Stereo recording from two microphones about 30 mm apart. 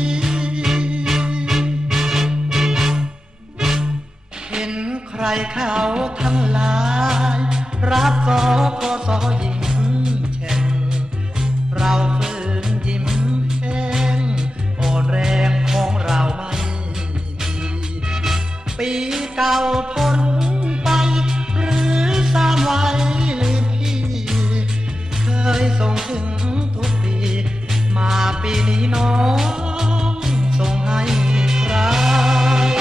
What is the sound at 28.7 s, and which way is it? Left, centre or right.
Music, right.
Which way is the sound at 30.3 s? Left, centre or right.
Right.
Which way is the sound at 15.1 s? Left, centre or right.
Centre.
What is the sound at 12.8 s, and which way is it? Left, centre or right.
Music, right.